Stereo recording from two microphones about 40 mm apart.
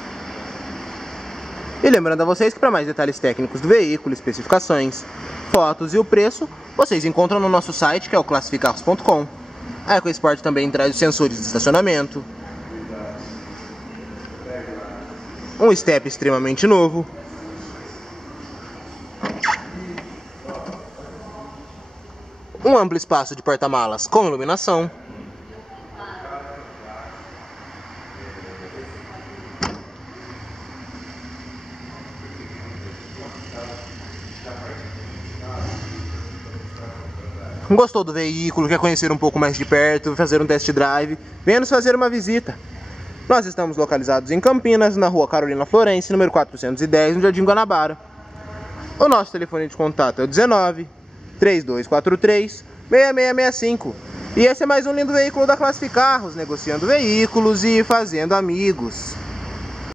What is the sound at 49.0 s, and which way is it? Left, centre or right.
A man's voice, left.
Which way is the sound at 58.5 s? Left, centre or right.
Centre.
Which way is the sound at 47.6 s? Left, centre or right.
Left.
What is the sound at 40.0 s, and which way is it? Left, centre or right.
A man's voice, left.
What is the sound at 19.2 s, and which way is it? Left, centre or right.
Vehicle, centre.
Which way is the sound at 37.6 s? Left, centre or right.
Left.